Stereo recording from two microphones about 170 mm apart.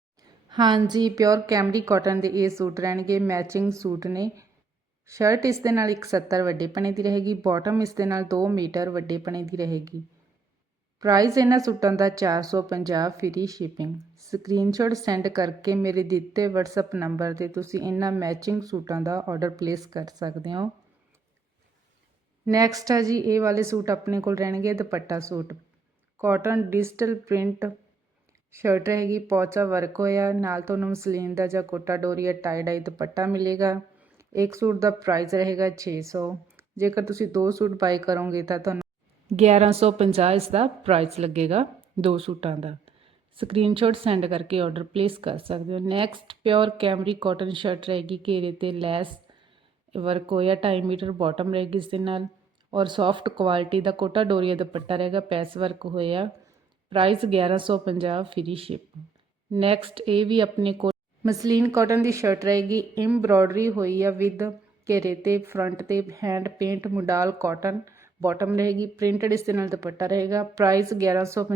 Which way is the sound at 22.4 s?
20° right (ahead or behind).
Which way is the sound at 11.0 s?
20° right (ahead or behind).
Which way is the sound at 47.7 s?
30° right (ahead or behind).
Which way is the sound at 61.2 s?
20° right (ahead or behind).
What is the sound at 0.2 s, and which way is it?
A woman's voice, 25° right (ahead or behind).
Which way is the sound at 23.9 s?
15° right (ahead or behind).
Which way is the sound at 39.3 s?
40° right (ahead or behind).